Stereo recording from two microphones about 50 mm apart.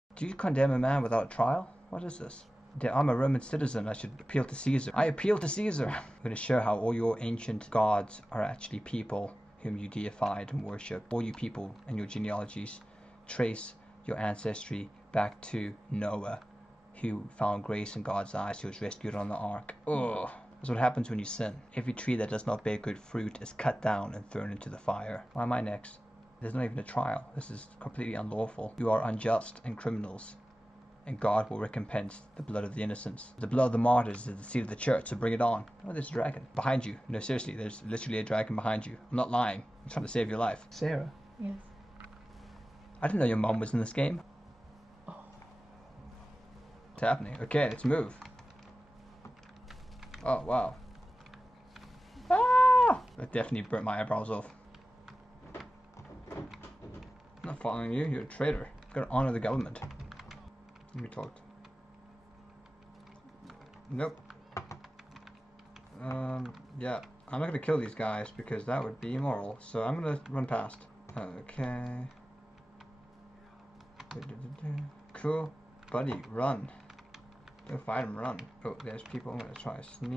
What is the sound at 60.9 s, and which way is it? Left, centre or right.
Speech, centre.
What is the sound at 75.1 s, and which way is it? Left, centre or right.
Music, left.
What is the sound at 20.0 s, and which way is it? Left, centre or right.
Speech, left.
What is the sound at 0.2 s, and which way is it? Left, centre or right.
Speech, left.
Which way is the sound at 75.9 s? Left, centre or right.
Left.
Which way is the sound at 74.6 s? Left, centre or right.
Left.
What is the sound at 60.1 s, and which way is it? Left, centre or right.
Typing, centre.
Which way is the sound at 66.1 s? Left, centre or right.
Left.